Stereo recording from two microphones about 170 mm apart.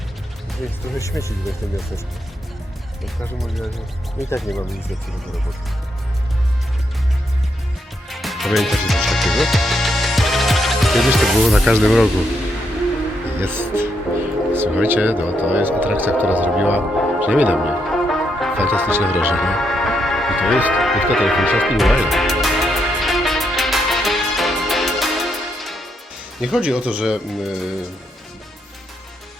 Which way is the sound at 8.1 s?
Centre (ahead or behind).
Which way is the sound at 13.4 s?
15° right (ahead or behind).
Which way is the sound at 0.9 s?
20° left (ahead or behind).